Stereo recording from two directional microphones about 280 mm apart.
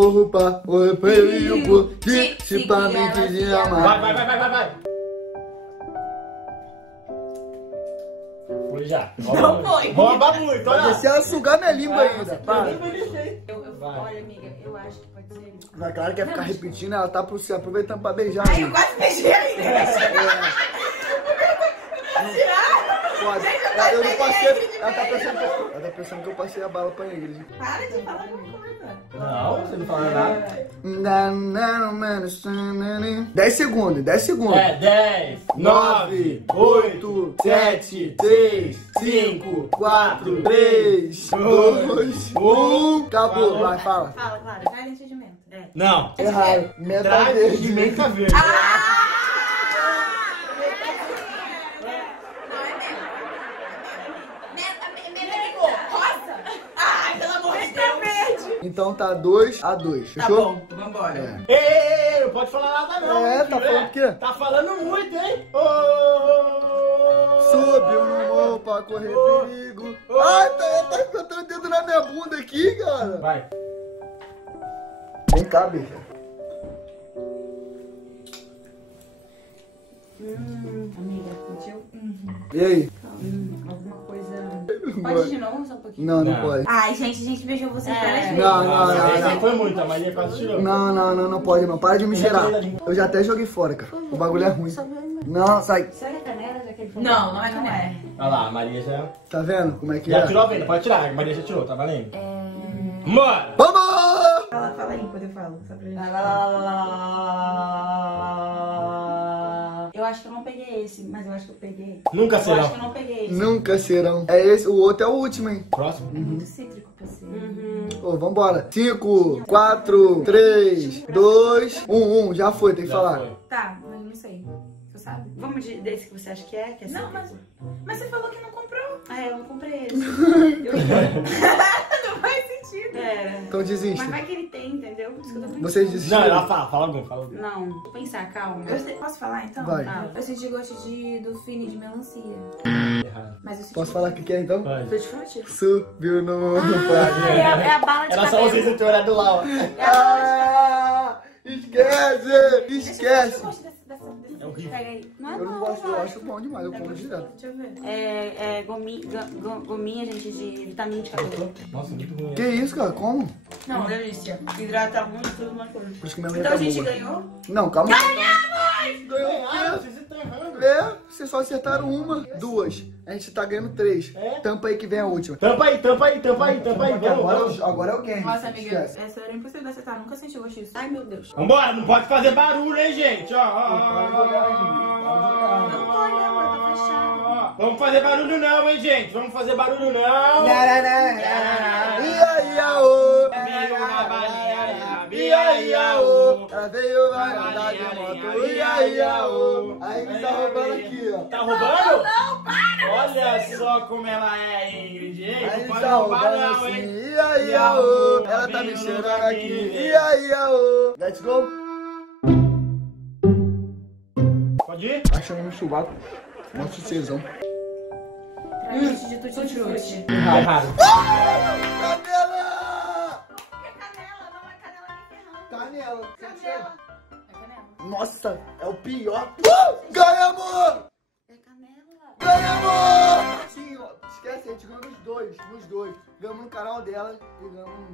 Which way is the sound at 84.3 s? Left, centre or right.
Centre.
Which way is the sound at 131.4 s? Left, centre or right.
Centre.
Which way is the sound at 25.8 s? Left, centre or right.
Centre.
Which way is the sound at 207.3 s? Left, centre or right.
Centre.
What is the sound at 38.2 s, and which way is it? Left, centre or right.
Music, centre.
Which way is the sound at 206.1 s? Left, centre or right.
Right.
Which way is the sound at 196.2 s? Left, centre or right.
Centre.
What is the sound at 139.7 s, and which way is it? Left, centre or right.
A man's voice, centre.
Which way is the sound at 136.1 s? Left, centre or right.
Centre.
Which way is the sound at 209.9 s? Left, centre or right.
Centre.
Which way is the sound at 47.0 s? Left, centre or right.
Right.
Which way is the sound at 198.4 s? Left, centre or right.
Centre.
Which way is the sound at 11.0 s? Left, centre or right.
Centre.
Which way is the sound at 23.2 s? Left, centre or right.
Centre.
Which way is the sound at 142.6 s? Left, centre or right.
Centre.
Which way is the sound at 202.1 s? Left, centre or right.
Centre.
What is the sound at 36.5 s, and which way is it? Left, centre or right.
Music, centre.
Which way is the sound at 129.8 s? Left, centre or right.
Centre.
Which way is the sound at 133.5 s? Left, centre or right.
Centre.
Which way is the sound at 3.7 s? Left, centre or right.
Right.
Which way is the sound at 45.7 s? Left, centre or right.
Centre.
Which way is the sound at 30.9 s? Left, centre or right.
Centre.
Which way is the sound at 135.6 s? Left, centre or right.
Centre.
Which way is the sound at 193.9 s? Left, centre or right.
Right.